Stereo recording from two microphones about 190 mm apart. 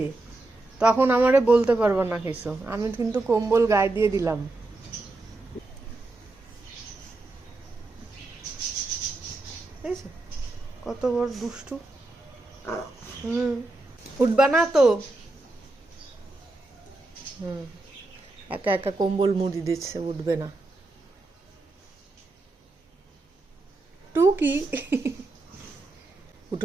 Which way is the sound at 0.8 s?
10° right (ahead or behind).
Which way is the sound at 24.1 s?
15° right (ahead or behind).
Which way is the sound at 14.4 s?
Centre (ahead or behind).